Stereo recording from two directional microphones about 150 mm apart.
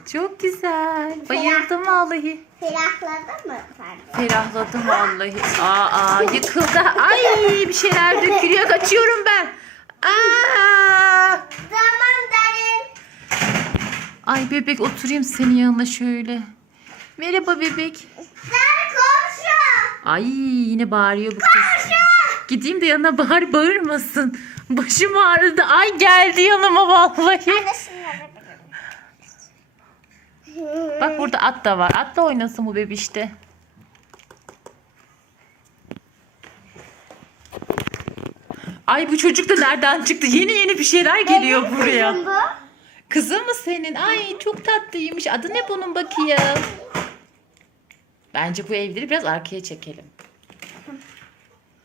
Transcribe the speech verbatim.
Çok güzel. Bayıldım vallahi. Ferahladı mı? Ferahladım vallahi. Aa, yıkıldı. Ay, bir şeyler dökülüyor. Kaçıyorum ben. Aa. Tamam derim. Ay bebek, oturayım senin yanına şöyle. Merhaba bebek. Sen komşu. Ay, yine bağırıyor bu kız. Komşu. Gideyim de yanına, bağır bağırmasın. Başım ağrıdı. Ay, geldi yanıma vallahi. Bak burada at da var. Atla oynasın bu bebişte. Ay, bu çocuk da nereden çıktı? Yeni yeni bir şeyler geliyor benim buraya. Kızım, kızım mı senin? Ay, çok tatlıymış. Adı ne bunun bakayım? Bence bu evleri biraz arkaya çekelim.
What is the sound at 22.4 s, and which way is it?
Speech, 5° right (ahead or behind).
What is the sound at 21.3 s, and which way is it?
Children playing, 45° left (ahead or behind).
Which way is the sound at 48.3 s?
65° left (ahead or behind).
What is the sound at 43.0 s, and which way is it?
A woman's voice, 65° left (ahead or behind).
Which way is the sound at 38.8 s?
5° left (ahead or behind).